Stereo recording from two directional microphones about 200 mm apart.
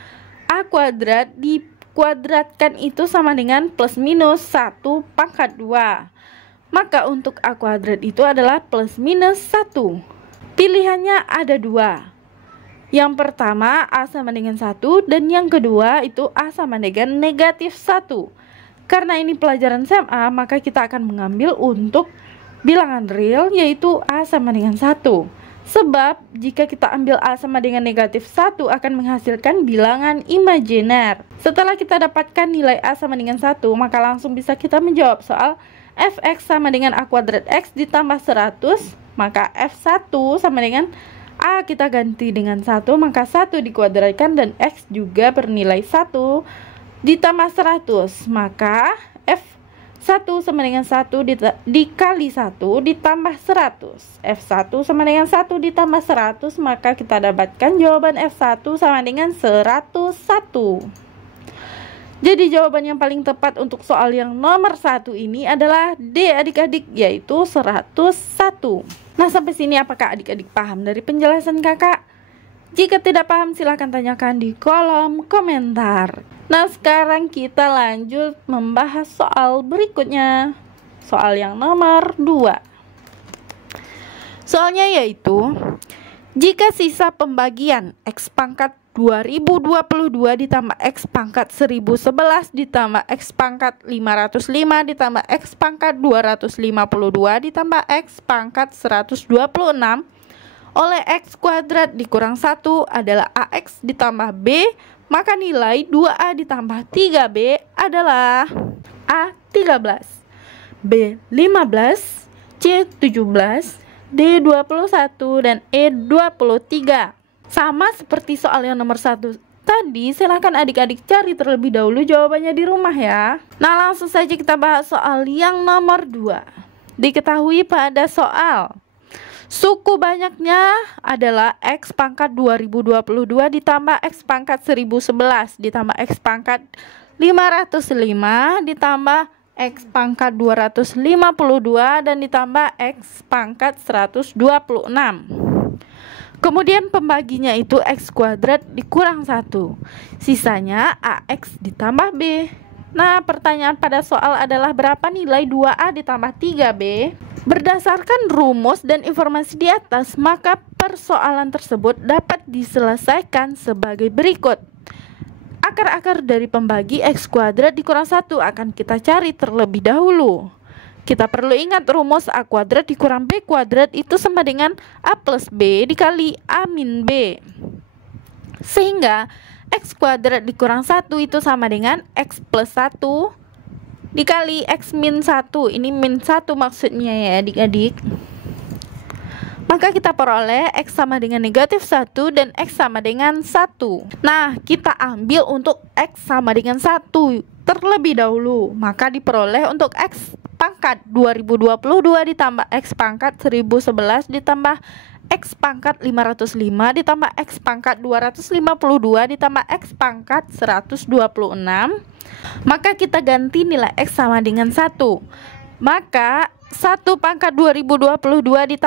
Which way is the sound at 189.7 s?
55° right (ahead or behind).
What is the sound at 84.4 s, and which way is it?
Speech, 40° right (ahead or behind).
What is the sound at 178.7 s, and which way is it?
A woman's voice, 55° right (ahead or behind).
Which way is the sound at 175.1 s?
60° right (ahead or behind).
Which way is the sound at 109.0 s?
55° right (ahead or behind).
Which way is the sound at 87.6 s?
50° right (ahead or behind).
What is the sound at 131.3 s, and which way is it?
A woman's voice, 60° right (ahead or behind).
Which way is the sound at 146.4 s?
60° right (ahead or behind).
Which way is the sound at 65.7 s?
50° right (ahead or behind).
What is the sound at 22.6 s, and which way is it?
A woman's voice, 50° right (ahead or behind).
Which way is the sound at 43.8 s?
45° right (ahead or behind).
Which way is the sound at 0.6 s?
50° right (ahead or behind).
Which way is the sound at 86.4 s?
50° right (ahead or behind).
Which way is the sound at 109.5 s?
55° right (ahead or behind).